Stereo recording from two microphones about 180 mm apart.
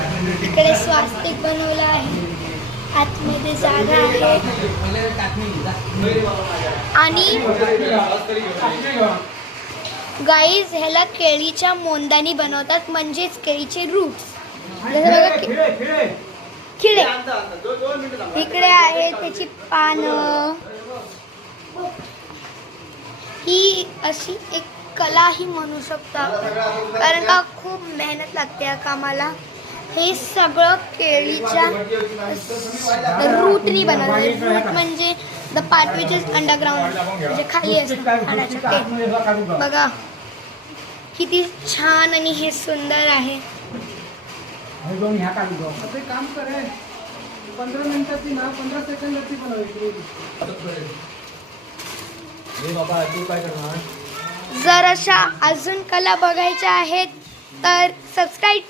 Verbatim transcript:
इकडे स्वास्तिक बनवलं आहे, आतमध्ये जागा आहे आणि गाईज ह्याला केळीच्या मोंदानी बनवतात, म्हणजेच केळीचे रूट्स. खिळे इकडे आहे त्याची पानं. ही अशी एक कला ही म्हणू शकतो आपण, कारण का खूप मेहनत लागते या कामाला. हे सगळं केळीच्या रूटनी बनवलं. रूट म्हणजे the part which is underground, म्हणजे खाली असतं झाडाच्या ते. बघा किती छान आणि हे सुंदर आहे. काम करे पंधरा मिनिटाची ना पंधरा सेकंदाची बनवायची. जर अशा अजून कला बघायच्या आहेत तर सबस्क्राईब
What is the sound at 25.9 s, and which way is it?
A woman's voice, 15° left (ahead or behind).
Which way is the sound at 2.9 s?
40° left (ahead or behind).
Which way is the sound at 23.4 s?
30° left (ahead or behind).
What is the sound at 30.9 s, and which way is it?
A child's voice, 20° left (ahead or behind).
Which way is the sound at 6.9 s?
25° left (ahead or behind).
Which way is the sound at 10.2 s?
25° left (ahead or behind).